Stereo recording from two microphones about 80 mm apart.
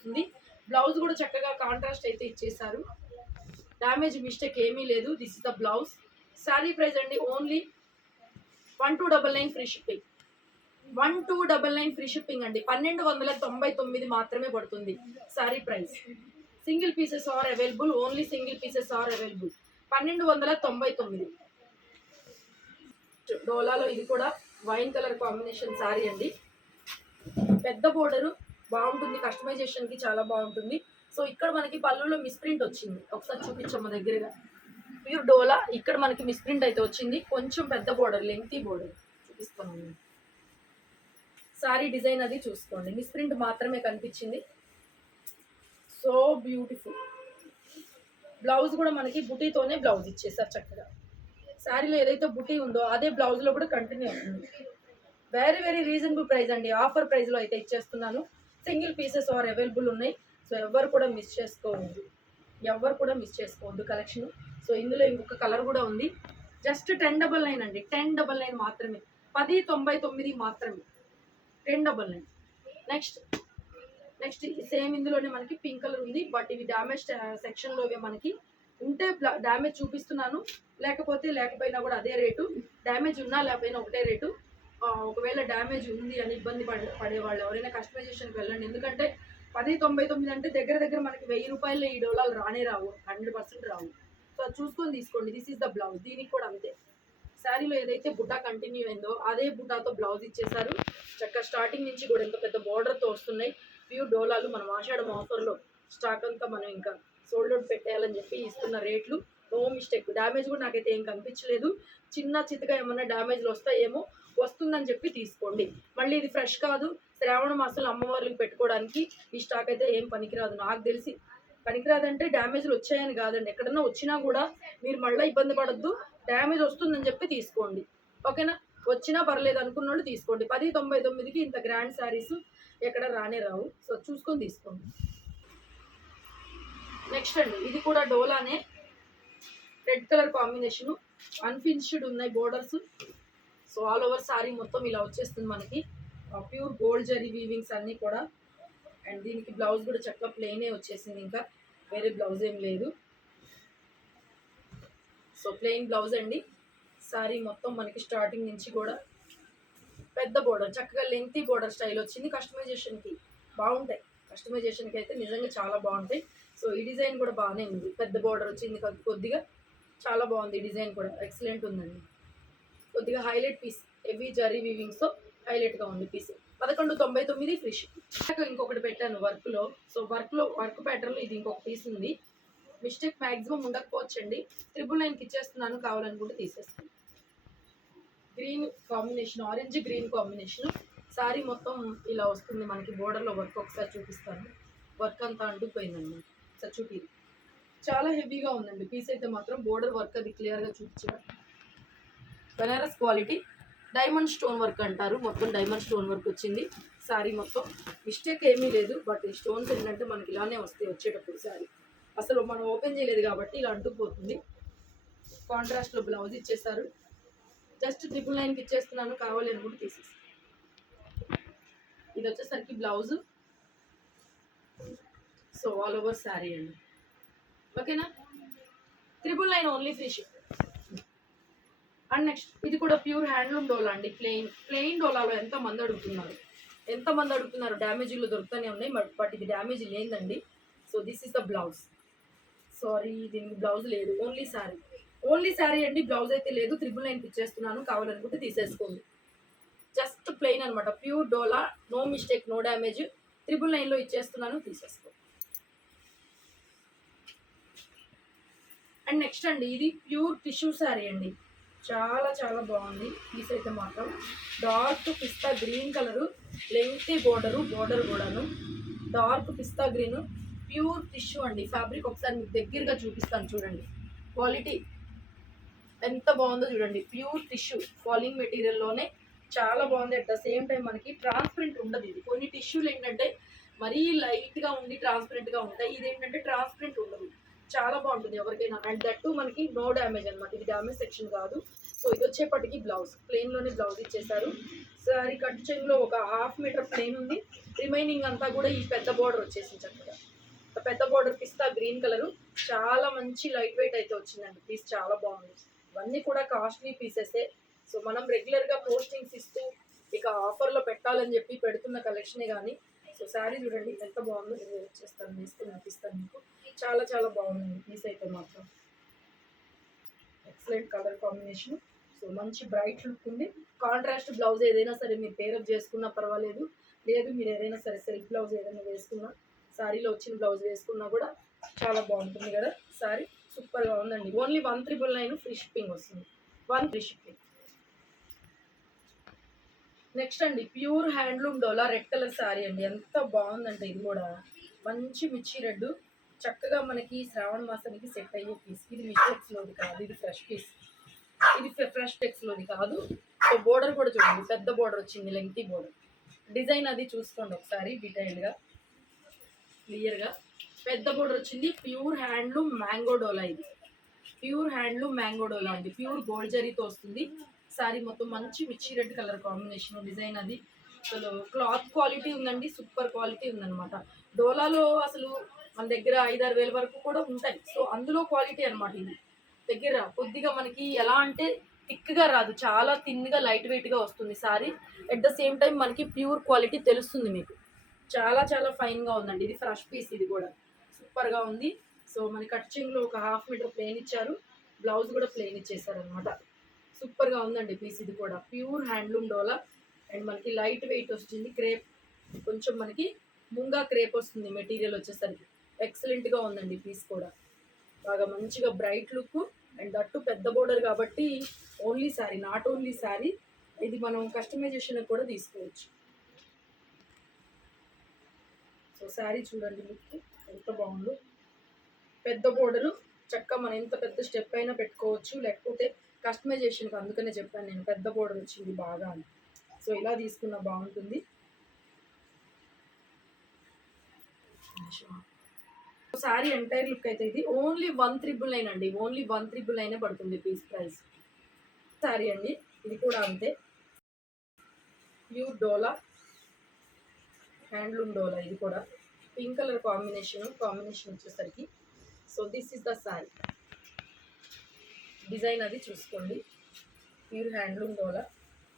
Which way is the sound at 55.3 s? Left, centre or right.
Right.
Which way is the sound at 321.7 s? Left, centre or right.
Right.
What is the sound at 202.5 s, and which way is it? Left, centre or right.
Speech, right.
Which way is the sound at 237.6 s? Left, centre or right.
Centre.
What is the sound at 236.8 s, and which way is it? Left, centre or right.
Speech, centre.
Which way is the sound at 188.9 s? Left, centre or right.
Right.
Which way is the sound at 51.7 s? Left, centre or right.
Right.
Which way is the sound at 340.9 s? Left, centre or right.
Centre.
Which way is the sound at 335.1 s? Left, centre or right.
Right.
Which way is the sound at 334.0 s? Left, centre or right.
Right.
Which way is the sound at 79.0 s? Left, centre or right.
Right.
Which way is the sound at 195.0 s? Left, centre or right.
Right.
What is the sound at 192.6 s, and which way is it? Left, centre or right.
A woman's voice, right.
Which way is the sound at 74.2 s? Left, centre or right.
Right.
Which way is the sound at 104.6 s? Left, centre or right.
Centre.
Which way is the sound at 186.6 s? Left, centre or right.
Centre.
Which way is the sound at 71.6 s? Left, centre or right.
Right.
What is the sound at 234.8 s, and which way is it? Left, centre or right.
A woman's voice, centre.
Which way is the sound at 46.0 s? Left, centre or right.
Centre.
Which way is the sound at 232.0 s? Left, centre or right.
Right.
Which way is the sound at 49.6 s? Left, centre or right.
Right.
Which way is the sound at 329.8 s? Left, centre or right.
Right.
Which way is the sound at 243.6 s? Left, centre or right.
Centre.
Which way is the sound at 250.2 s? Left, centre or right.
Centre.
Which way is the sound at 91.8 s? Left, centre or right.
Right.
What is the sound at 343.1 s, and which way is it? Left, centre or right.
Speech, centre.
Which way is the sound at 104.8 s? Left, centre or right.
Centre.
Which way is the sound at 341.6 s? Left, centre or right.
Centre.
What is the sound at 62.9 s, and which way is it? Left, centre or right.
A woman's voice, right.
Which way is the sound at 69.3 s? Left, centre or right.
Right.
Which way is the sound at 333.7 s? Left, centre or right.
Centre.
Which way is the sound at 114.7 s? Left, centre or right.
Right.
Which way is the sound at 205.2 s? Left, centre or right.
Centre.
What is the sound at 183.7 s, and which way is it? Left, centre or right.
Speech, right.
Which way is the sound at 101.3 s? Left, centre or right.
Centre.